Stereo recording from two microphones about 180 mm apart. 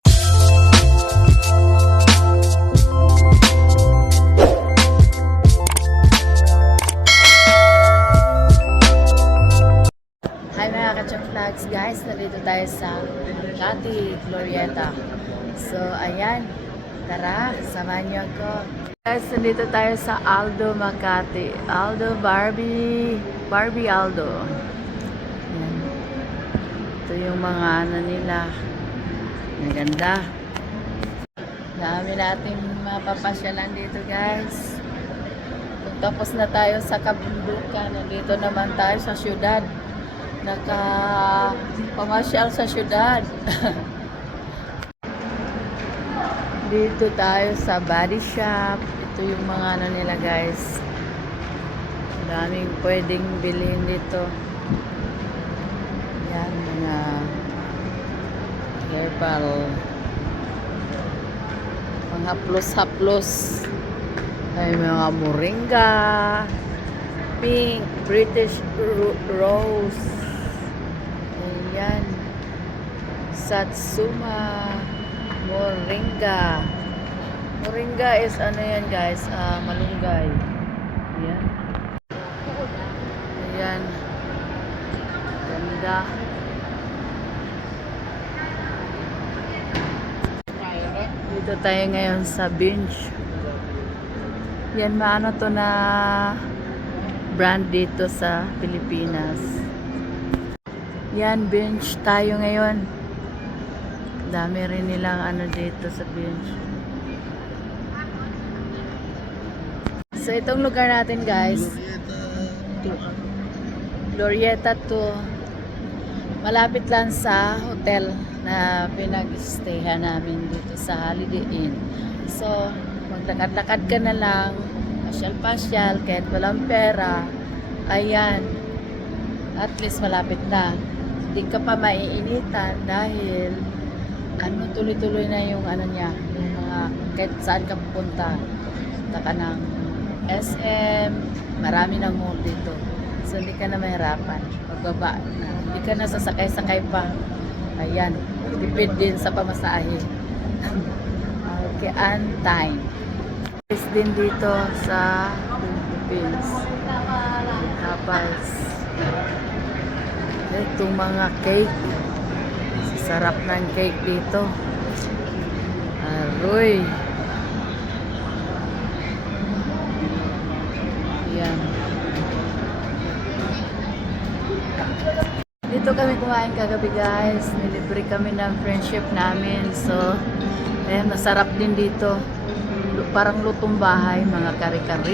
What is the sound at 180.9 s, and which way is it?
A woman's voice, 5° left (ahead or behind).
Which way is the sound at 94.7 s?
15° left (ahead or behind).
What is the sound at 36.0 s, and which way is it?
Speech, 20° left (ahead or behind).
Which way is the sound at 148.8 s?
20° left (ahead or behind).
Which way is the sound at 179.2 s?
5° left (ahead or behind).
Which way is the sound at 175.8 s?
5° left (ahead or behind).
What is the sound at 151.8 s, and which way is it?
A woman's voice, 15° left (ahead or behind).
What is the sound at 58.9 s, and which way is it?
Speech, 25° left (ahead or behind).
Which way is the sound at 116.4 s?
25° left (ahead or behind).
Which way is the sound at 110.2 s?
15° left (ahead or behind).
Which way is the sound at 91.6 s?
5° left (ahead or behind).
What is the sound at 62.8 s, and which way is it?
Speech, 30° left (ahead or behind).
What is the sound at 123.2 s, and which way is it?
Speech, 20° left (ahead or behind).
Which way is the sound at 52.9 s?
10° left (ahead or behind).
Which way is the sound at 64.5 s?
15° left (ahead or behind).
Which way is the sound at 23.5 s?
10° left (ahead or behind).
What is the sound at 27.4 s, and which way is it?
Speech, 5° left (ahead or behind).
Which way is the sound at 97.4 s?
5° left (ahead or behind).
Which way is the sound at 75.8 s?
15° left (ahead or behind).